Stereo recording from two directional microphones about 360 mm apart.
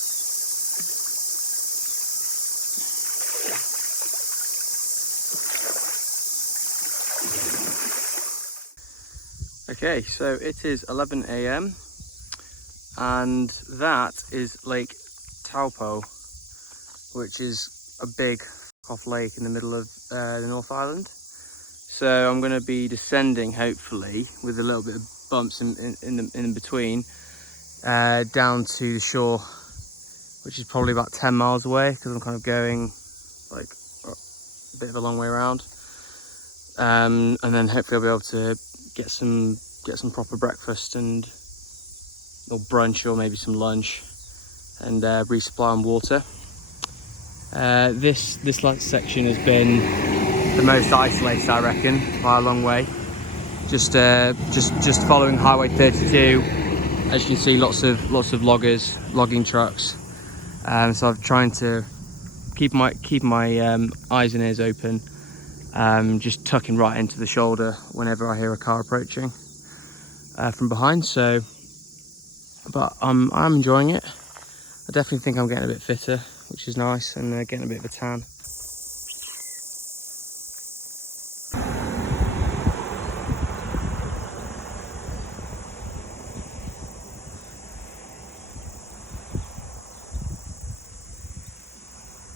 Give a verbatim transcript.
Okay, so it is eleven A M and that is Lake Taupo, which is a big off lake in the middle of uh, the North Island. So I'm going to be descending, hopefully, with a little bit of bumps in, in, in, the, in between, uh, down to the shore, which is probably about ten miles away, because I'm kind of going like a bit of a long way around. Um, and then hopefully I'll be able to get some get some proper breakfast and or brunch or maybe some lunch, and uh, resupply on water. Uh, this this last section has been the most isolated, I reckon, by a long way. Just uh, just just following Highway thirty-two. As you can see, lots of lots of loggers, logging trucks. Um, so I'm trying to keep my keep my um, eyes and ears open. Um, just tucking right into the shoulder whenever I hear a car approaching uh, from behind. So, but um, I'm enjoying it. I definitely think I'm getting a bit fitter, which is nice, and uh, getting a bit of a tan.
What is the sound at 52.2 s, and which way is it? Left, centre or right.
Speech, centre.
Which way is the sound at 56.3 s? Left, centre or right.
Left.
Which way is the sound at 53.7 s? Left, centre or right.
Centre.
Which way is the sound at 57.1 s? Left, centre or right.
Centre.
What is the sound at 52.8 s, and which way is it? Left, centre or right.
Vehicle, centre.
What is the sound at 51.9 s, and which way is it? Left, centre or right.
Speech, left.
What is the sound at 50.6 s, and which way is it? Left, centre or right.
Speech, centre.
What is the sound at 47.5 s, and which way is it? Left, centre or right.
Speech, centre.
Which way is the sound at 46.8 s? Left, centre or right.
Centre.